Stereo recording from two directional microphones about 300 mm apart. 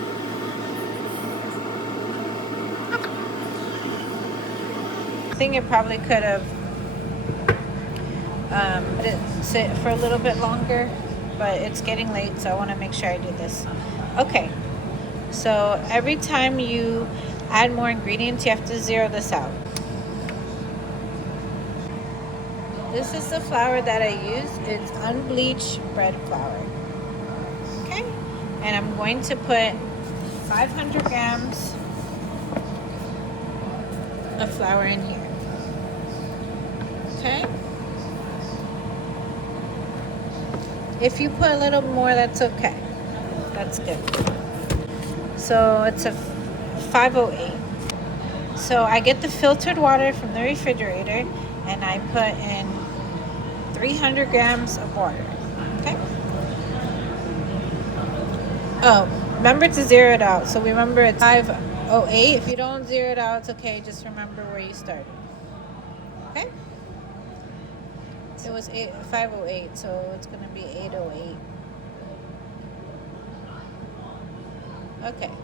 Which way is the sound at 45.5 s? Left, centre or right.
Centre.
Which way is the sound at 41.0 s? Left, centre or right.
Centre.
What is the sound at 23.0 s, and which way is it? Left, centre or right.
Speech, centre.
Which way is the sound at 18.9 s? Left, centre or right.
Centre.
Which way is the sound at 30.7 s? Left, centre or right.
Left.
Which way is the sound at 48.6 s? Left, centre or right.
Centre.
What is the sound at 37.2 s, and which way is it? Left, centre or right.
Speech, centre.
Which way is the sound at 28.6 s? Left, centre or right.
Centre.